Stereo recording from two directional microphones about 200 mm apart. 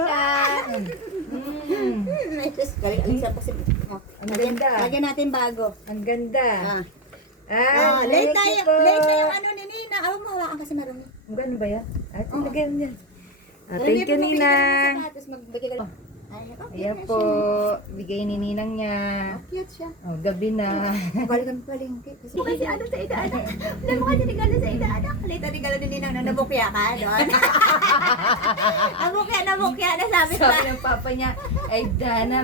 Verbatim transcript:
Mm. Ay, just galing alisa kasi. Ang ganda. Lagyan natin bago. Ang ganda. Ah. Ah, oh, late tayo. Late na yung ano ni Nina. Aw, mahawakan kasi marami. Ang ganda ba yan? At oh. Lagyan niyan. Ah, thank you, Ninang. Ayan po. Bigay ni Ninang niya. Cute siya. Oh, gabi na. Balikan mo palengke. Mo kasi ano sa idaanak. Wala mo kasi regalo sa idaanak. Late ang regalo ni Ninang na nabukya ka doon. Nabukya, nabukya na sabi pa. Sabi ng papa niya, ay Dana.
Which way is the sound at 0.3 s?
15° left (ahead or behind).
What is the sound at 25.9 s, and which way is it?
Speech, 10° left (ahead or behind).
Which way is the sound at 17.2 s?
35° left (ahead or behind).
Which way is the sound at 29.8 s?
5° left (ahead or behind).